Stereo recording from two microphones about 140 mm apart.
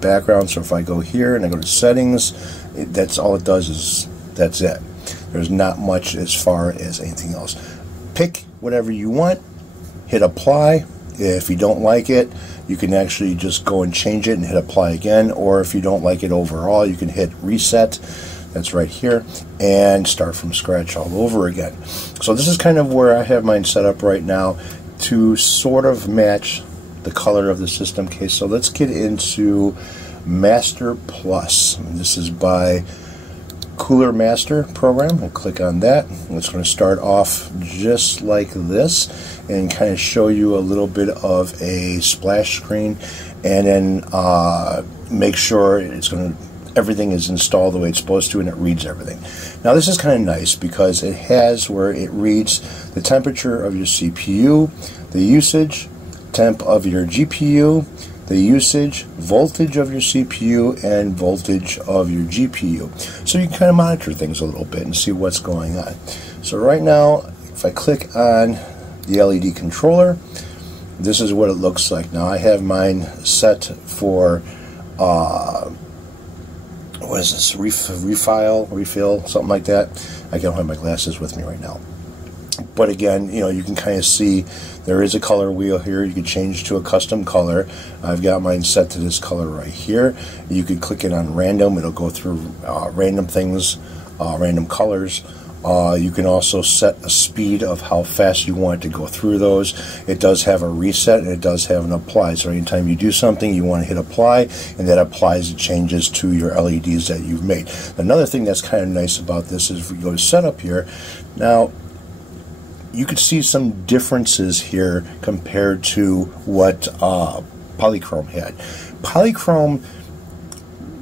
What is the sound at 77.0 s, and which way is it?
Speech, 25° right (ahead or behind).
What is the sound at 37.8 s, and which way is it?
Speech, 5° right (ahead or behind).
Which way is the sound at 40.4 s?
5° right (ahead or behind).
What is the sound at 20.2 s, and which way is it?
Speech, 5° left (ahead or behind).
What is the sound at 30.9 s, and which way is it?
Speech, centre (ahead or behind).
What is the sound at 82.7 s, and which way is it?
Speech, centre (ahead or behind).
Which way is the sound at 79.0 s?
10° right (ahead or behind).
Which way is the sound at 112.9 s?
5° left (ahead or behind).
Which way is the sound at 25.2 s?
20° left (ahead or behind).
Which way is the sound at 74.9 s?
10° right (ahead or behind).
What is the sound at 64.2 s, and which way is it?
Speech, 15° left (ahead or behind).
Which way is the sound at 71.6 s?
Centre (ahead or behind).